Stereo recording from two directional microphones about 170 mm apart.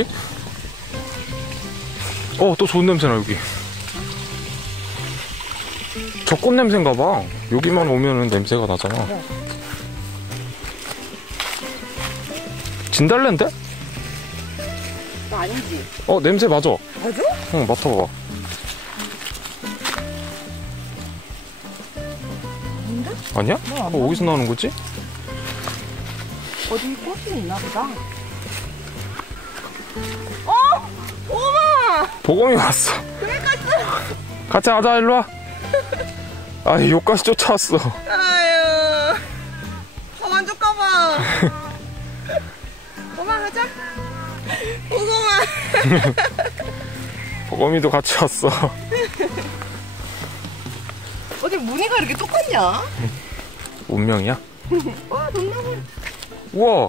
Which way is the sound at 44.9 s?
80° right.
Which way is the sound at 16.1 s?
20° left (ahead or behind).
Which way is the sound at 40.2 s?
70° right (ahead or behind).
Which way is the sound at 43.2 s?
75° right (ahead or behind).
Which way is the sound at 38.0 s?
75° right (ahead or behind).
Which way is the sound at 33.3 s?
80° right.